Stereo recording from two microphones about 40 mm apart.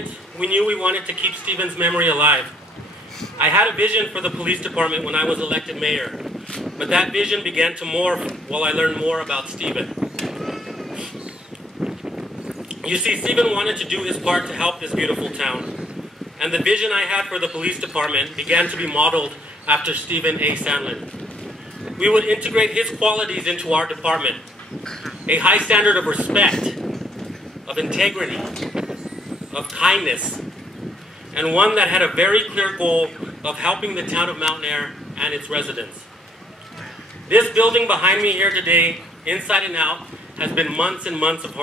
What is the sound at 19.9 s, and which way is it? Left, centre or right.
A man's voice, right.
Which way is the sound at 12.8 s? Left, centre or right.
Right.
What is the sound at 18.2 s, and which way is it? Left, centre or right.
Speech, centre.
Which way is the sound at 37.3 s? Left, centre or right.
Right.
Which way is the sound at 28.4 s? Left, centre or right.
Centre.